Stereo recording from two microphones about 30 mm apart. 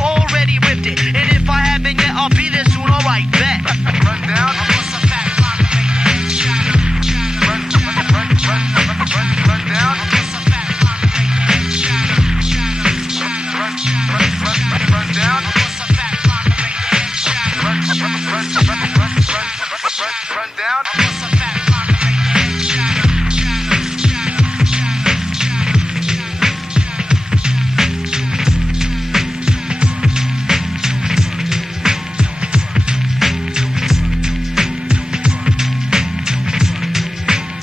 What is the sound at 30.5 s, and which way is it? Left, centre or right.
Music, centre.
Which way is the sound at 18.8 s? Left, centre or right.
Right.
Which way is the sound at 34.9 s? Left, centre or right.
Right.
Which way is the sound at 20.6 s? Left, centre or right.
Centre.